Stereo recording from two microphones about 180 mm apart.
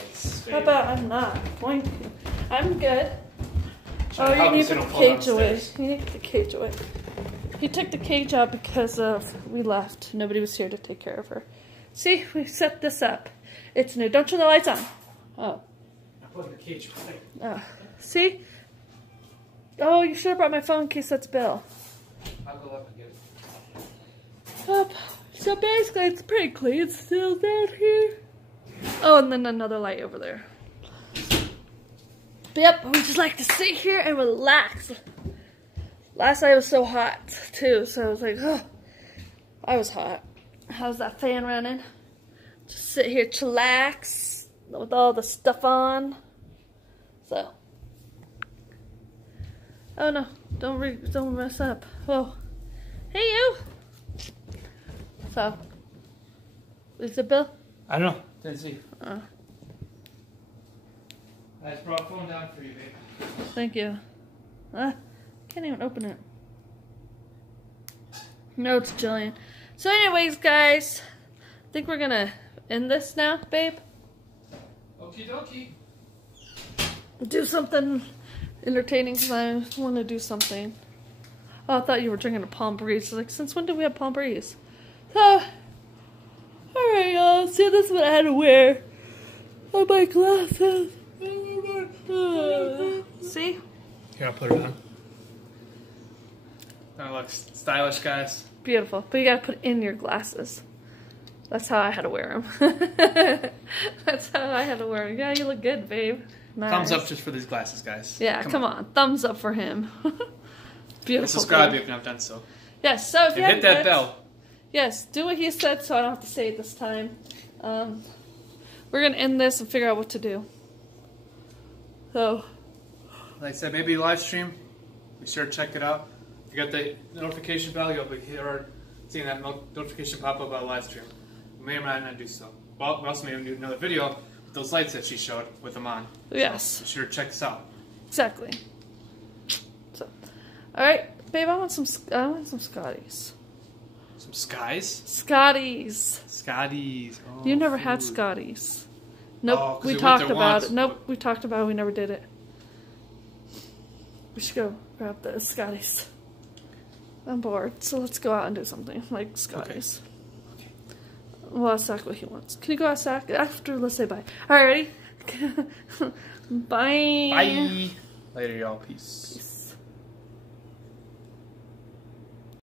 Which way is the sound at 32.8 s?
10° right (ahead or behind).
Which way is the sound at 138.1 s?
Centre (ahead or behind).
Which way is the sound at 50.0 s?
10° right (ahead or behind).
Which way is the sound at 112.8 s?
Centre (ahead or behind).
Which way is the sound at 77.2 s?
10° left (ahead or behind).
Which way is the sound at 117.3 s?
45° left (ahead or behind).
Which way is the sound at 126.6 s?
10° left (ahead or behind).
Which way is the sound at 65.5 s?
10° right (ahead or behind).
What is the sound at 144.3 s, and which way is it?
A woman's voice, centre (ahead or behind).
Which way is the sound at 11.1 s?
10° right (ahead or behind).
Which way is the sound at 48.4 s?
75° left (ahead or behind).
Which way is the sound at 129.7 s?
5° left (ahead or behind).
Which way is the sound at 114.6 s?
Centre (ahead or behind).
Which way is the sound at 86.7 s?
5° right (ahead or behind).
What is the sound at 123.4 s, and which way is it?
A man's voice, 15° left (ahead or behind).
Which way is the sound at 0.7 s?
10° right (ahead or behind).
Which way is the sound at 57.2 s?
20° right (ahead or behind).